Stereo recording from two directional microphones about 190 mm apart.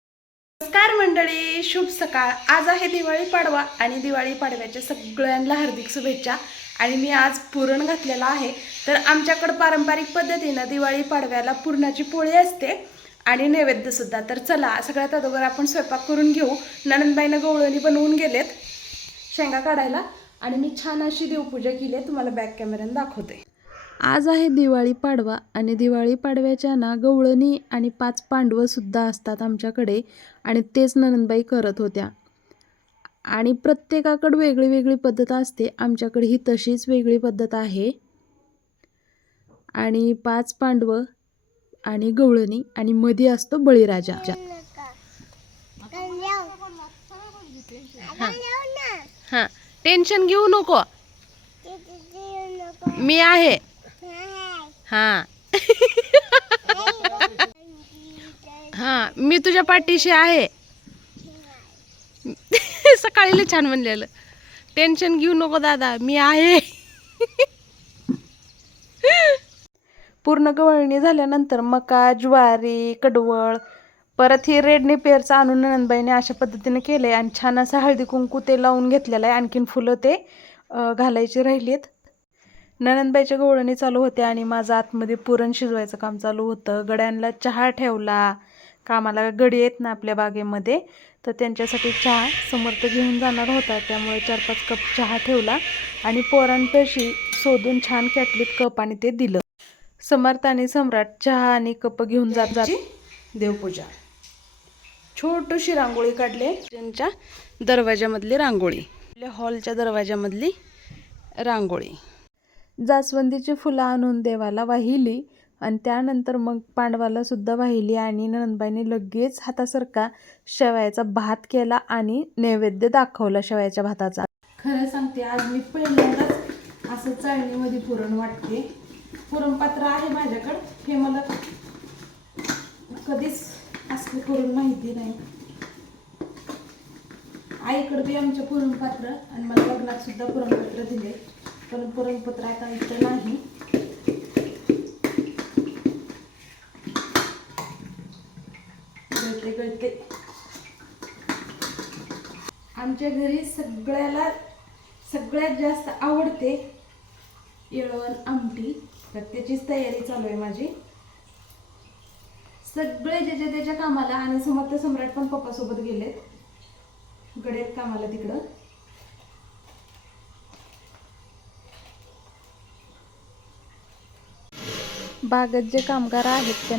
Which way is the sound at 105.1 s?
15° left (ahead or behind).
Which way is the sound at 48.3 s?
35° right (ahead or behind).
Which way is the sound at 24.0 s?
15° left (ahead or behind).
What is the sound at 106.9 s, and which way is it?
Speech, centre (ahead or behind).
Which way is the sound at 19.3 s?
15° right (ahead or behind).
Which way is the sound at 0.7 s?
5° right (ahead or behind).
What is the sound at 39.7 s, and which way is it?
A woman's voice, 15° left (ahead or behind).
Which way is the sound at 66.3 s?
Centre (ahead or behind).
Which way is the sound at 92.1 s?
20° left (ahead or behind).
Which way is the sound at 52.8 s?
5° right (ahead or behind).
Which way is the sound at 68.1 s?
15° left (ahead or behind).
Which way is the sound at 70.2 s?
10° left (ahead or behind).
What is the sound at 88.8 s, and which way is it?
Speech, 10° left (ahead or behind).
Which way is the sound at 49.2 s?
Centre (ahead or behind).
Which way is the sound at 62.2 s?
5° right (ahead or behind).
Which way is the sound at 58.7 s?
Centre (ahead or behind).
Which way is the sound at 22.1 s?
10° right (ahead or behind).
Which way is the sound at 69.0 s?
Centre (ahead or behind).